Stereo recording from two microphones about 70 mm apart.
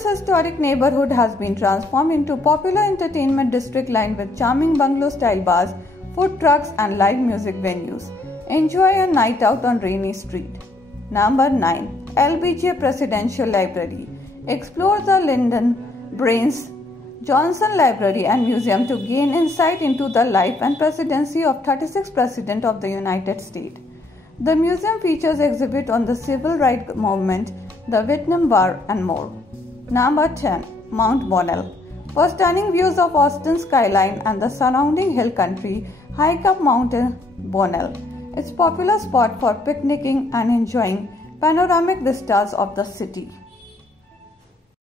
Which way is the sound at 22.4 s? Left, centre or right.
Left.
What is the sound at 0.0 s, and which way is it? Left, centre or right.
A woman's voice, left.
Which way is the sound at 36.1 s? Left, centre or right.
Left.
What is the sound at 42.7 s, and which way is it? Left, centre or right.
A woman's voice, left.